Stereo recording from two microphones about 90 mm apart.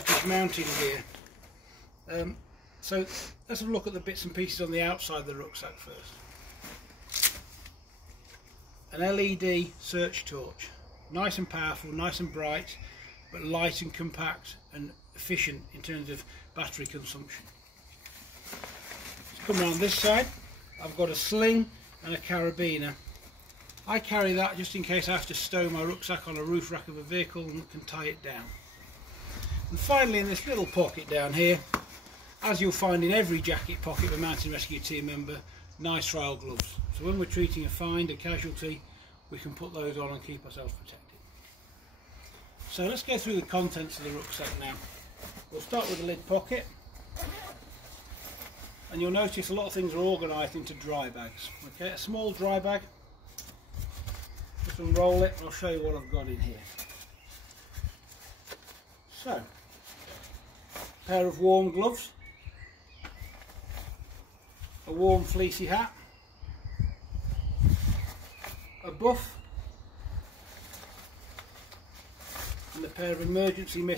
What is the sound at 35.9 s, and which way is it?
Speech, 90° right.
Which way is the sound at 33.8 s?
80° right.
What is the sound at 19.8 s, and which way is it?
Speech, centre (ahead or behind).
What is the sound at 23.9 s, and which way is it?
Speech, 65° right (ahead or behind).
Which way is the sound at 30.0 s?
60° right (ahead or behind).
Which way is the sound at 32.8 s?
65° right (ahead or behind).